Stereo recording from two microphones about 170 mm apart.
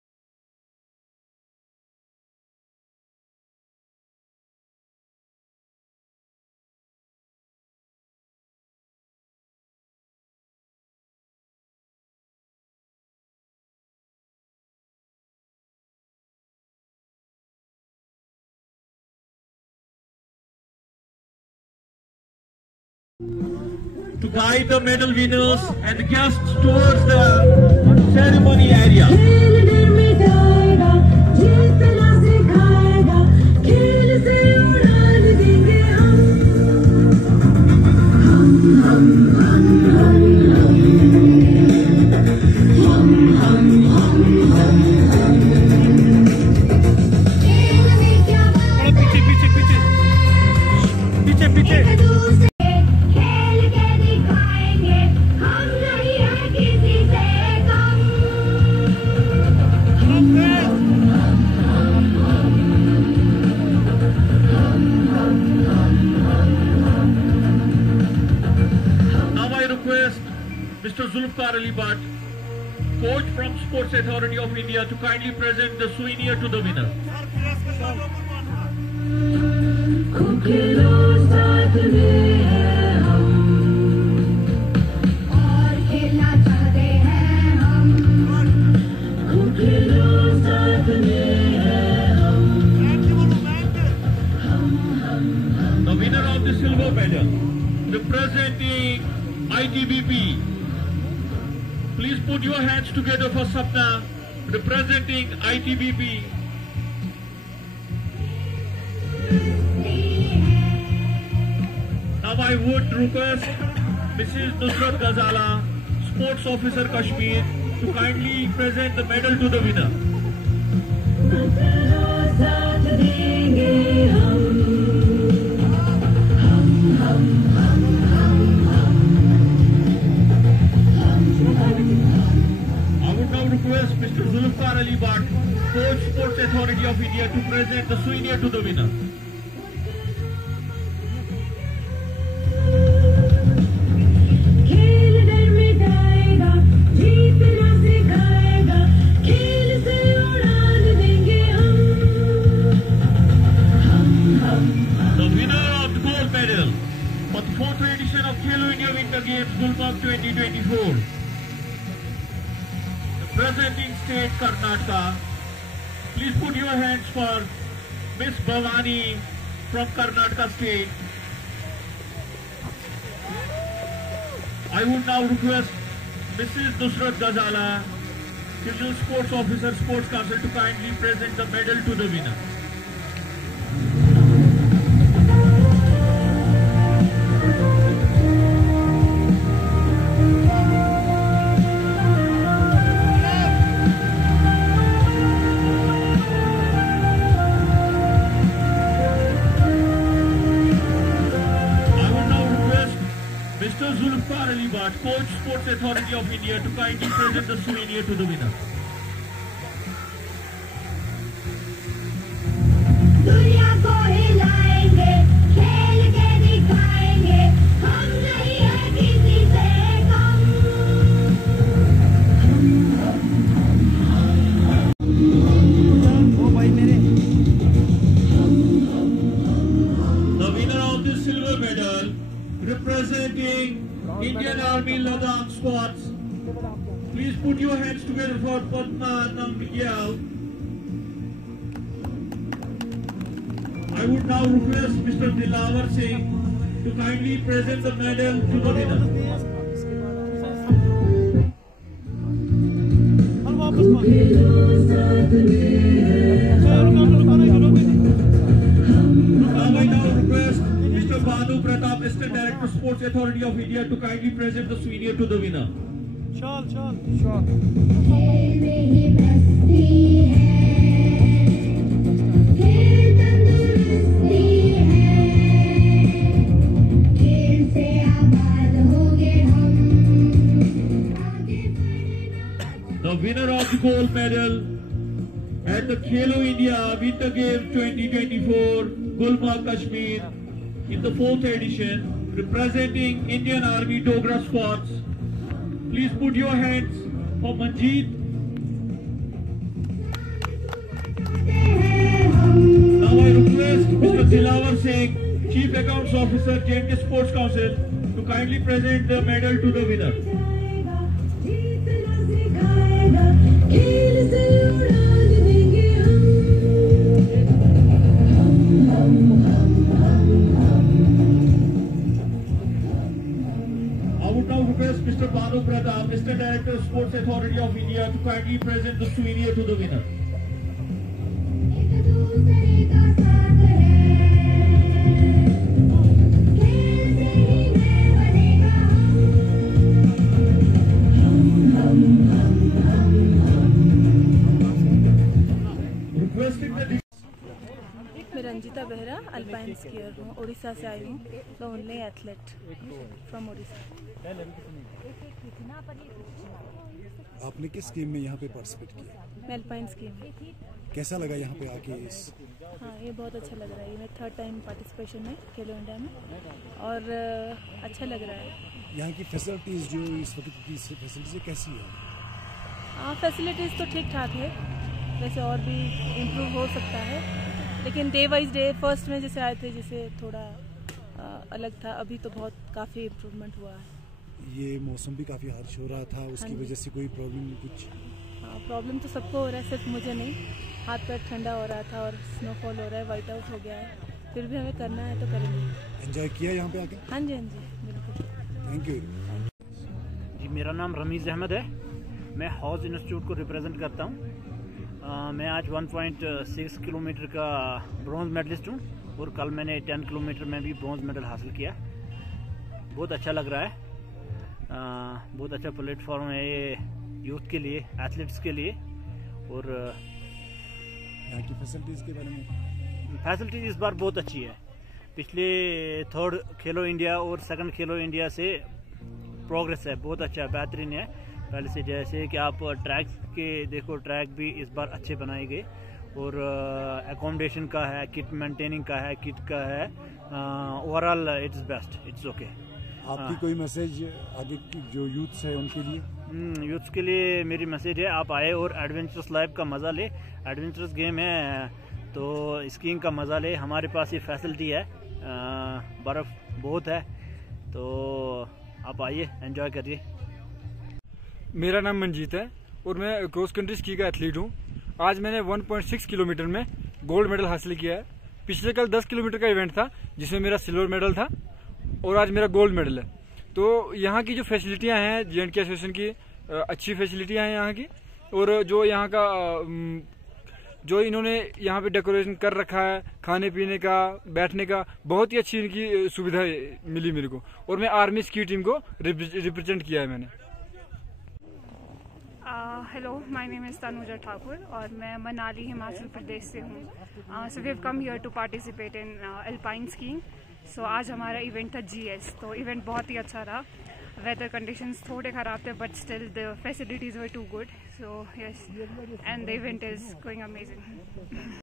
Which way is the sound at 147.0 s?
45° right (ahead or behind).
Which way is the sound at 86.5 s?
25° right (ahead or behind).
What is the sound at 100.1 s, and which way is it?
Music, centre (ahead or behind).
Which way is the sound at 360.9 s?
55° right (ahead or behind).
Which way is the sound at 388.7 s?
30° right (ahead or behind).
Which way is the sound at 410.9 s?
20° right (ahead or behind).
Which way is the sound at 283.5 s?
35° right (ahead or behind).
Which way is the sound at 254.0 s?
60° right (ahead or behind).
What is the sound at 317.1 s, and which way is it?
Music, 55° right (ahead or behind).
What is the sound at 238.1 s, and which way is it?
A man's voice, 45° right (ahead or behind).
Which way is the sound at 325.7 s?
55° right (ahead or behind).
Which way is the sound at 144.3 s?
50° right (ahead or behind).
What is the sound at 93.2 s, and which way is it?
Music, 30° right (ahead or behind).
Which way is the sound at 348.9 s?
15° right (ahead or behind).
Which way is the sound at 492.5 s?
10° right (ahead or behind).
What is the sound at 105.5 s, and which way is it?
Music, centre (ahead or behind).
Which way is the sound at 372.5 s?
15° left (ahead or behind).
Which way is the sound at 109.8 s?
45° right (ahead or behind).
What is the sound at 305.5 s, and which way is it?
Speech, 50° right (ahead or behind).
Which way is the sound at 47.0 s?
90° right.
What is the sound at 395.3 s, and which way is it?
Music, 90° right.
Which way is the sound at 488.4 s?
10° right (ahead or behind).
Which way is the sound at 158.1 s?
45° right (ahead or behind).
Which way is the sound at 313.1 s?
50° right (ahead or behind).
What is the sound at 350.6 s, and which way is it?
Speech, 15° right (ahead or behind).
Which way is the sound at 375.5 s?
40° right (ahead or behind).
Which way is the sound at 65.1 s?
25° right (ahead or behind).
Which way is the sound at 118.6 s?
45° right (ahead or behind).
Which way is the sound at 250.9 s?
65° right (ahead or behind).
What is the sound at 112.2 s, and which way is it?
Music, 45° right (ahead or behind).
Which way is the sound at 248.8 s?
45° right (ahead or behind).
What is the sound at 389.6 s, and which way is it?
Speech, 40° right (ahead or behind).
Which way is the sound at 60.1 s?
45° right (ahead or behind).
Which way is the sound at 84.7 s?
30° right (ahead or behind).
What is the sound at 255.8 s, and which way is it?
Music, 65° right (ahead or behind).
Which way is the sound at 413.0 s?
20° right (ahead or behind).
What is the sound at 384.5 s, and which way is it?
Speech, 60° right (ahead or behind).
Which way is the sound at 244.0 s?
50° right (ahead or behind).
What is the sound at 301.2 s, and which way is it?
Music, 50° right (ahead or behind).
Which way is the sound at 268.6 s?
50° right (ahead or behind).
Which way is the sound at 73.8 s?
30° right (ahead or behind).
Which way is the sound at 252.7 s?
60° right (ahead or behind).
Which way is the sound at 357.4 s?
55° right (ahead or behind).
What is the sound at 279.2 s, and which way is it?
Music, 55° right (ahead or behind).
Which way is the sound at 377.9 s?
20° right (ahead or behind).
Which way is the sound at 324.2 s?
55° right (ahead or behind).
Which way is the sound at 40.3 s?
90° right.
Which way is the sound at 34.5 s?
75° right (ahead or behind).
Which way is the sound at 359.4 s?
20° right (ahead or behind).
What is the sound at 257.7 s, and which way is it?
Music, 65° right (ahead or behind).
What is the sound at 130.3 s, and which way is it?
Music, 20° right (ahead or behind).